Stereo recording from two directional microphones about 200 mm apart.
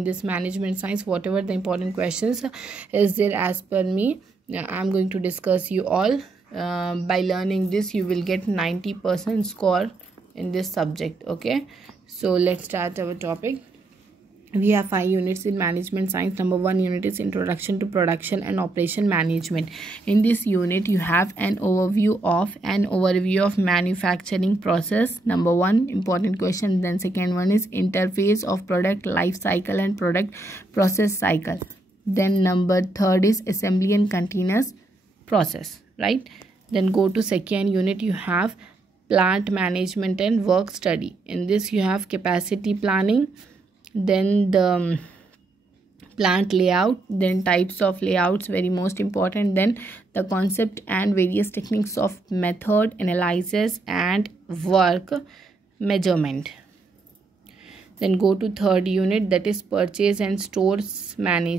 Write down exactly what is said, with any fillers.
this management science. Whatever the important questions is there as per me, I'm going to discuss you all. Uh, by learning this, you will get ninety percent score in this subject. Okay, so let's start our topic. We have five units in management science. Number one unit is introduction to production and operation management. In this unit, you have an overview of an overview of manufacturing process. Number one important question. Then second one is interface of product life cycle and product process cycle. Then number third is assembly and continuous process, right? Then go to second unit, you have plant management and work study. In this you have capacity planning, then the um, plant layout, then types of layouts, very most important, then the concept and various techniques of method, analysis and work measurement. Then go to third unit, that is purchase and stores management.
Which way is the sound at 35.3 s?
Centre (ahead or behind).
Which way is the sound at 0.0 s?
5° right (ahead or behind).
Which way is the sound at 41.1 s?
5° right (ahead or behind).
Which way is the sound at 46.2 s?
Centre (ahead or behind).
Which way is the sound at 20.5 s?
10° left (ahead or behind).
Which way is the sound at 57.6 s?
Centre (ahead or behind).